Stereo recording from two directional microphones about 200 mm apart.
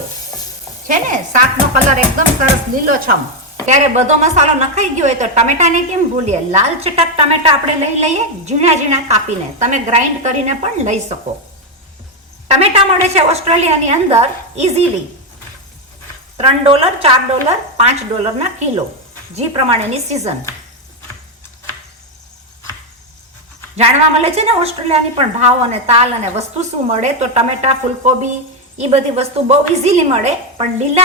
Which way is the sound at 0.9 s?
40° right (ahead or behind).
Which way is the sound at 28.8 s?
35° right (ahead or behind).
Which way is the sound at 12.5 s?
30° right (ahead or behind).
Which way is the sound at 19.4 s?
35° right (ahead or behind).